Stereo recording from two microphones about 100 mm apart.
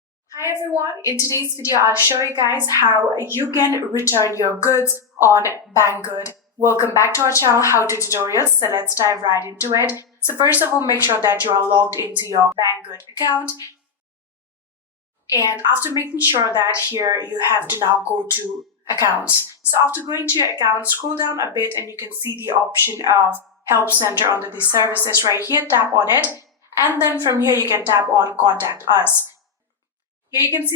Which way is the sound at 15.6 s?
20° right (ahead or behind).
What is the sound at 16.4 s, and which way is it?
Speech, 35° right (ahead or behind).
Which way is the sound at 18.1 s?
20° right (ahead or behind).